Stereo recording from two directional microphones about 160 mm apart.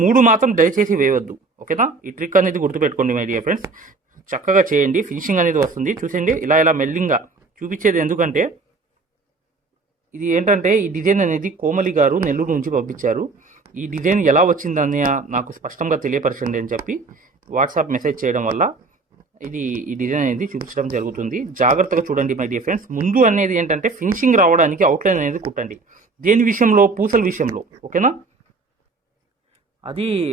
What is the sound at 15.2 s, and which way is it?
Speech, 55° right (ahead or behind).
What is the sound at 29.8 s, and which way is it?
Speech, 40° right (ahead or behind).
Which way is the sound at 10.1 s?
55° right (ahead or behind).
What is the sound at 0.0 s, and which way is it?
A man's voice, 55° right (ahead or behind).